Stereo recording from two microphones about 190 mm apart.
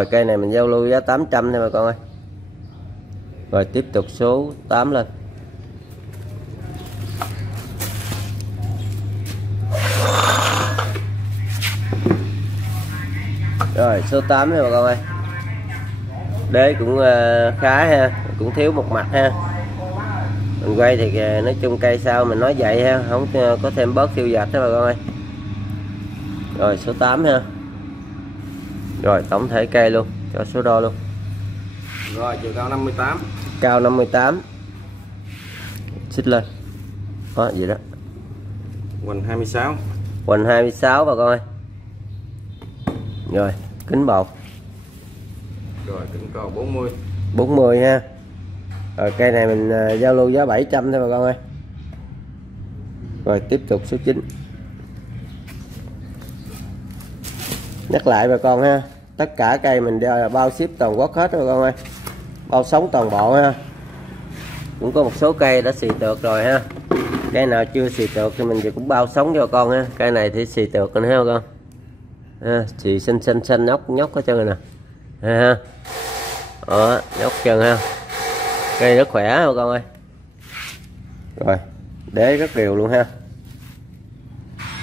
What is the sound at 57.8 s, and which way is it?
A man's voice, 20° right (ahead or behind).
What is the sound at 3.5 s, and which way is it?
Speech, 20° right (ahead or behind).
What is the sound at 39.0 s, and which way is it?
Speech, 10° right (ahead or behind).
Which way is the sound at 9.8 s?
Centre (ahead or behind).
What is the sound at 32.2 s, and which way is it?
Speech, 5° right (ahead or behind).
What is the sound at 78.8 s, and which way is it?
Speech, centre (ahead or behind).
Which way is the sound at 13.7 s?
25° right (ahead or behind).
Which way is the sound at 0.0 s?
15° right (ahead or behind).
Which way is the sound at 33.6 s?
25° right (ahead or behind).